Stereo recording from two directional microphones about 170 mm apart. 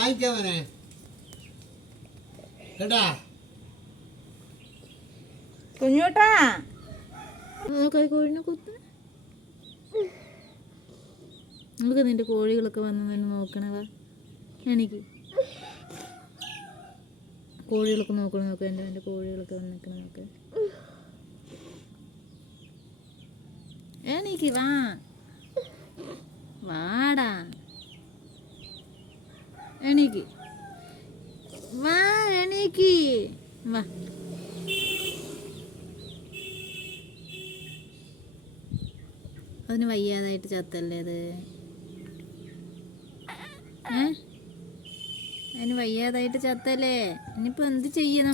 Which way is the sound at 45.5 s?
70° left (ahead or behind).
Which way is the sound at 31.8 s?
65° left (ahead or behind).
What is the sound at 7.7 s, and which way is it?
Speech, 65° left (ahead or behind).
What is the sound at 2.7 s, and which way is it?
Speech, 75° left (ahead or behind).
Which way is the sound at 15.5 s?
Centre (ahead or behind).